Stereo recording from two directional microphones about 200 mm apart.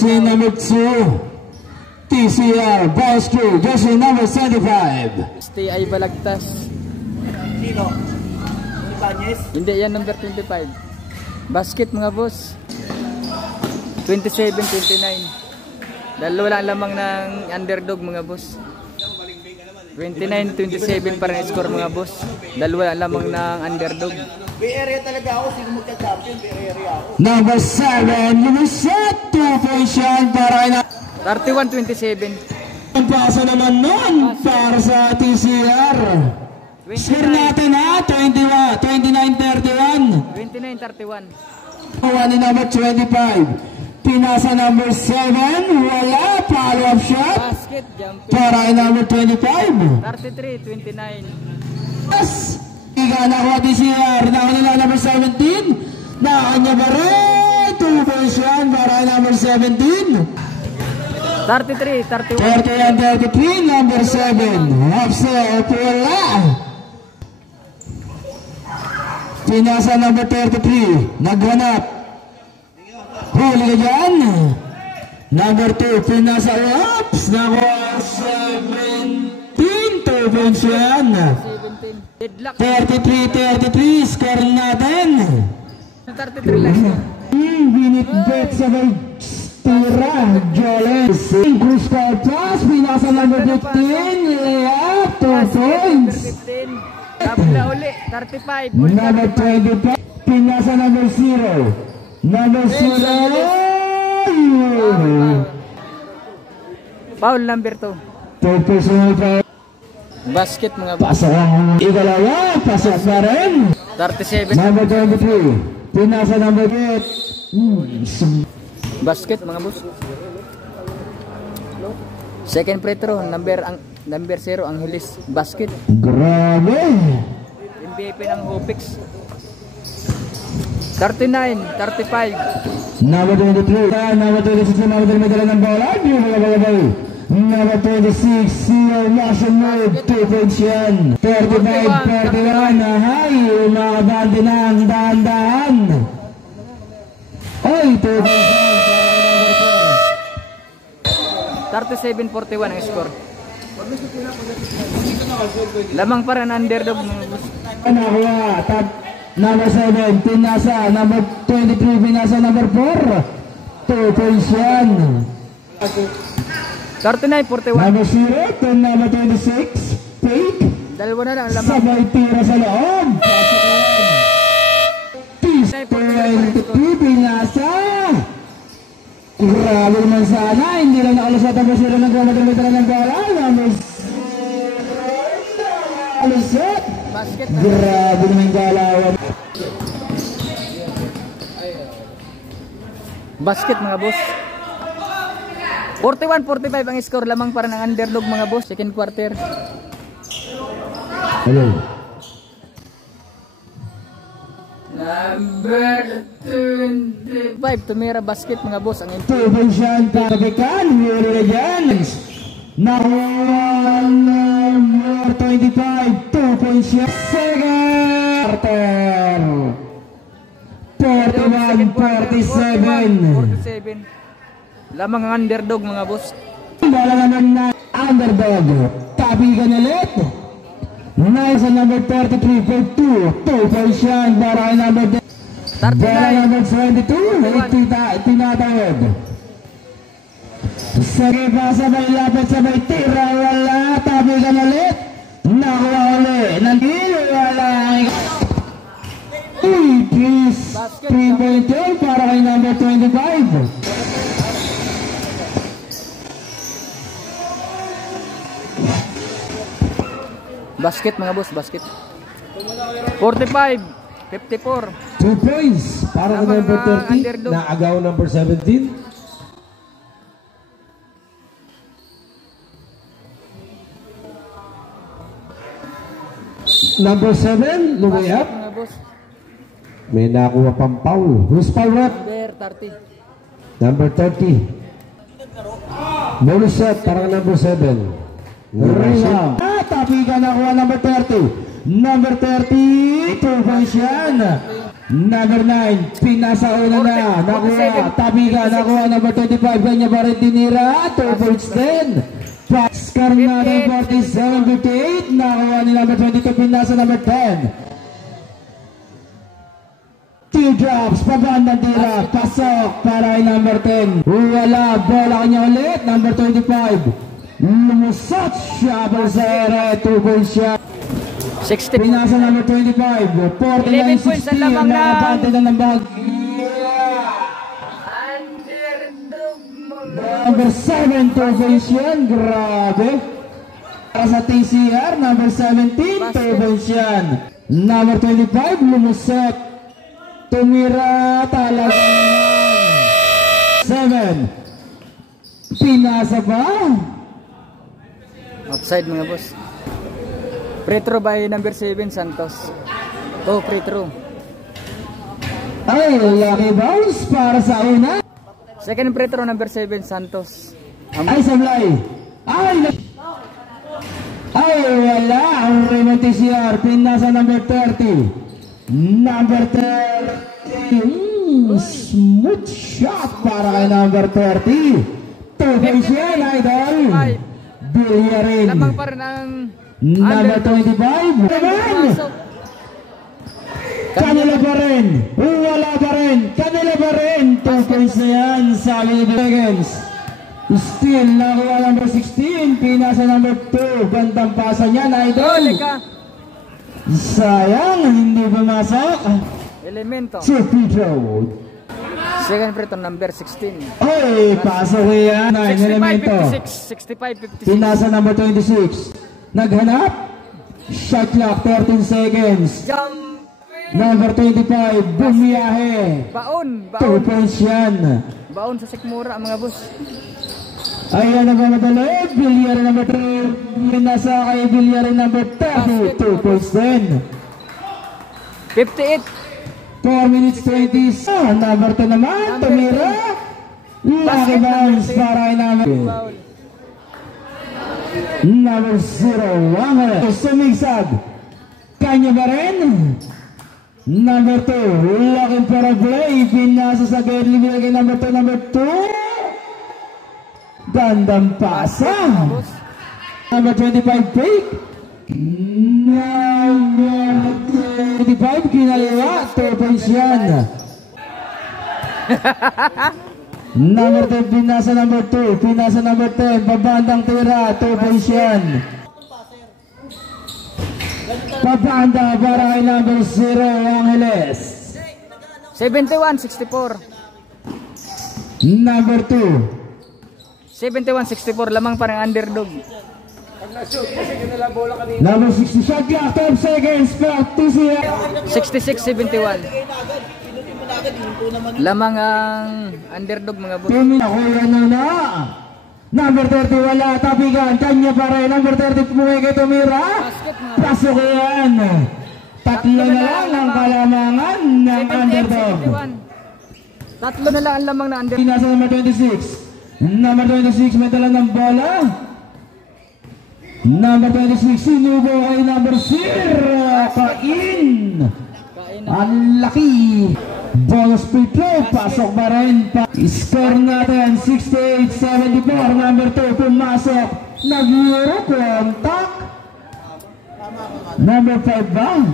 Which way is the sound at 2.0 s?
55° left (ahead or behind).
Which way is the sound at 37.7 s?
35° right (ahead or behind).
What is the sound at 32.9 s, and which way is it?
Speech, 60° right (ahead or behind).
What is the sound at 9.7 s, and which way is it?
Speech, 25° left (ahead or behind).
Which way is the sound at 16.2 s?
Centre (ahead or behind).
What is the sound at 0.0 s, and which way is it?
Speech, 55° left (ahead or behind).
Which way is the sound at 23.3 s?
Centre (ahead or behind).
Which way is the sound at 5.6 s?
20° left (ahead or behind).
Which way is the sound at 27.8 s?
Centre (ahead or behind).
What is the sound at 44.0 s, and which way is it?
A man's voice, 10° left (ahead or behind).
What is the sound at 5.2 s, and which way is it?
A man's voice, centre (ahead or behind).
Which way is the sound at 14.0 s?
5° left (ahead or behind).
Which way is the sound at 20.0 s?
Centre (ahead or behind).